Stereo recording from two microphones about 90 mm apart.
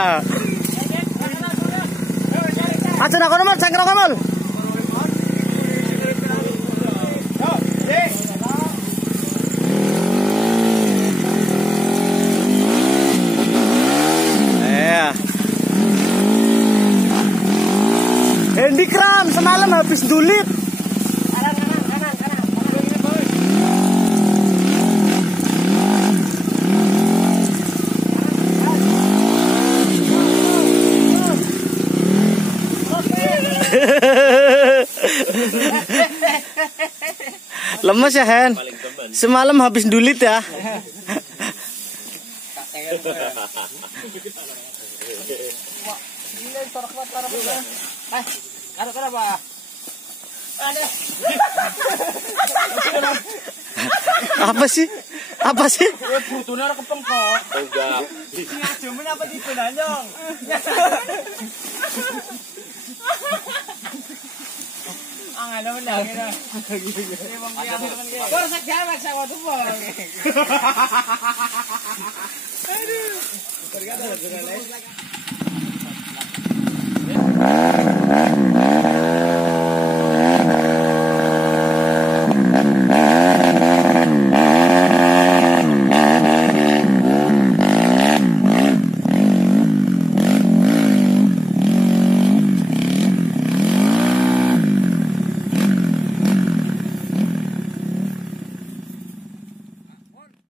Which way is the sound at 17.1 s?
Centre (ahead or behind).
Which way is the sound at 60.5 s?
30° left (ahead or behind).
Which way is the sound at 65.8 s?
45° left (ahead or behind).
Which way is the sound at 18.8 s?
30° left (ahead or behind).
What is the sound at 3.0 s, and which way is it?
Speech, 30° left (ahead or behind).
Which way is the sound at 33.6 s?
Centre (ahead or behind).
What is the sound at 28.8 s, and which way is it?
Vehicle, centre (ahead or behind).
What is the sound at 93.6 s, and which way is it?
Vehicle, 15° right (ahead or behind).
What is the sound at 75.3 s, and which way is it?
Motorcycle, 5° right (ahead or behind).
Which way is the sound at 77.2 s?
15° left (ahead or behind).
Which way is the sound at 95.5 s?
Centre (ahead or behind).